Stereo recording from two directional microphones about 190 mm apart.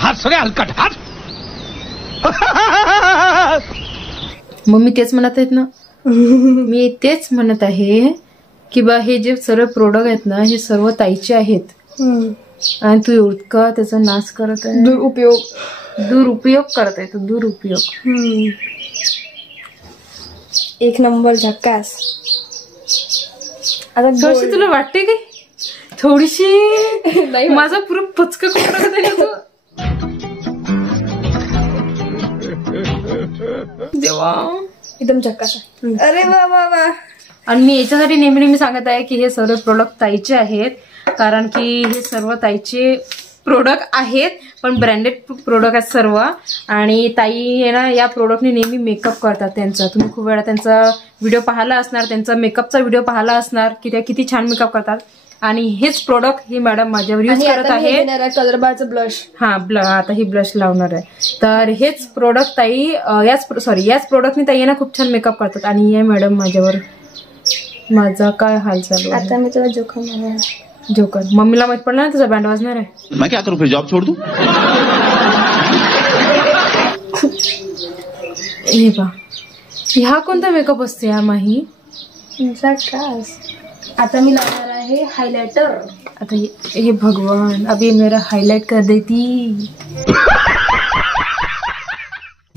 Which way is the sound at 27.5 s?
Centre (ahead or behind).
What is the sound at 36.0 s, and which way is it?
Speech, 45° left (ahead or behind).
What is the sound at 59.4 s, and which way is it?
Speech, 5° left (ahead or behind).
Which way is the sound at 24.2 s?
Centre (ahead or behind).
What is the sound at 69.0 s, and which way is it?
Speech, 15° right (ahead or behind).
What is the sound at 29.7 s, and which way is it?
Music, centre (ahead or behind).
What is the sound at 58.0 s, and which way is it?
Speech, 25° right (ahead or behind).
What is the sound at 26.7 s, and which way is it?
Speech, 30° left (ahead or behind).